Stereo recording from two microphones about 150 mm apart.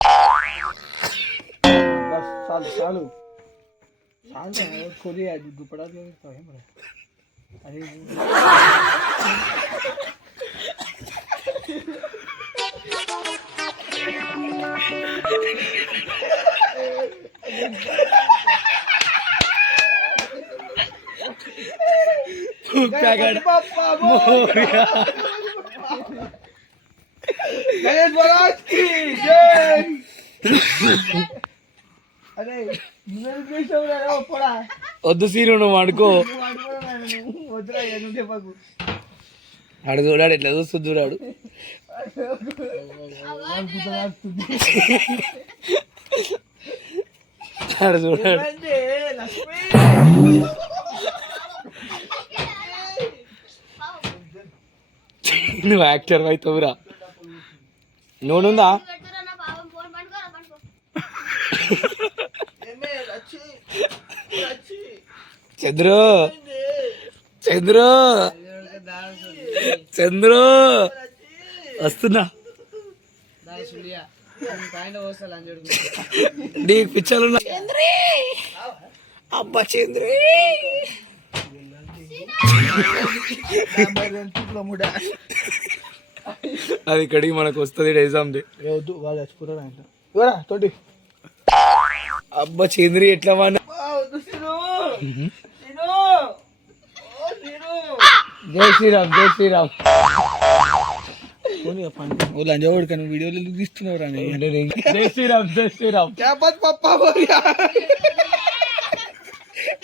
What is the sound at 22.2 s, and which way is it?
Whimper, 80° right.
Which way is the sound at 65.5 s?
50° right (ahead or behind).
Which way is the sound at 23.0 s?
80° right.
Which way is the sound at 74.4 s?
5° left (ahead or behind).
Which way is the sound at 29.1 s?
10° left (ahead or behind).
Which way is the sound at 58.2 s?
40° right (ahead or behind).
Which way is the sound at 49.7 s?
Centre (ahead or behind).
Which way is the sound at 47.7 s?
35° right (ahead or behind).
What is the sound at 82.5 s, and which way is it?
Speech, centre (ahead or behind).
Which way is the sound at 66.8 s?
45° right (ahead or behind).